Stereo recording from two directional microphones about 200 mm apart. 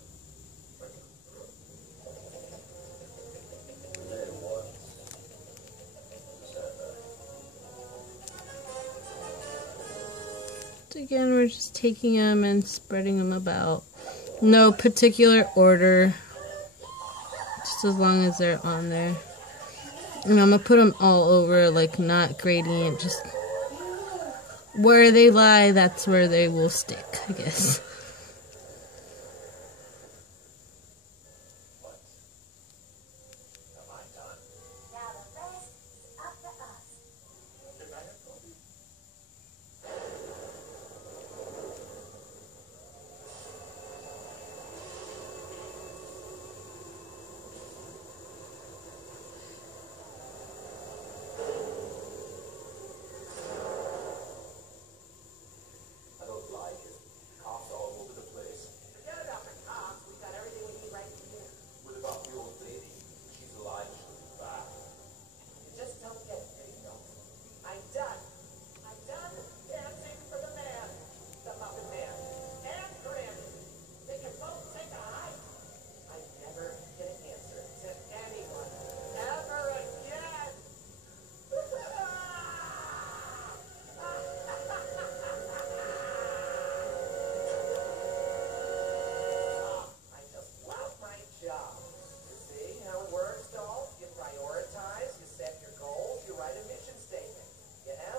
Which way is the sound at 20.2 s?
50° left (ahead or behind).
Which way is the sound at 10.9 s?
50° left (ahead or behind).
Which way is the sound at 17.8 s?
50° left (ahead or behind).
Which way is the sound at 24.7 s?
50° left (ahead or behind).